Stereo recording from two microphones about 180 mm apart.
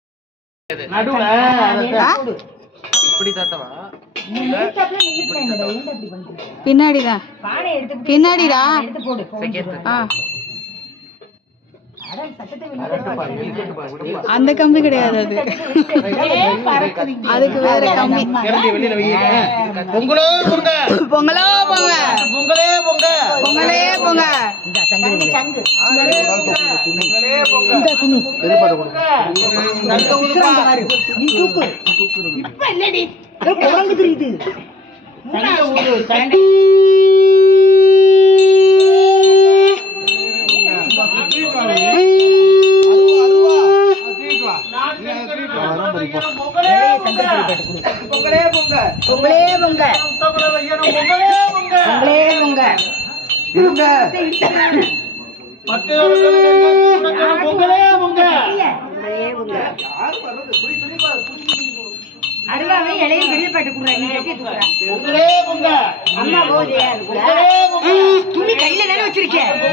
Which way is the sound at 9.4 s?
5° left (ahead or behind).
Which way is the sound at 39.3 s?
40° left (ahead or behind).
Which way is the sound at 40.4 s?
70° right (ahead or behind).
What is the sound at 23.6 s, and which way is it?
Speech, 10° left (ahead or behind).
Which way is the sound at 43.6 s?
55° left (ahead or behind).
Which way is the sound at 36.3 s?
50° left (ahead or behind).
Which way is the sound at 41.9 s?
50° left (ahead or behind).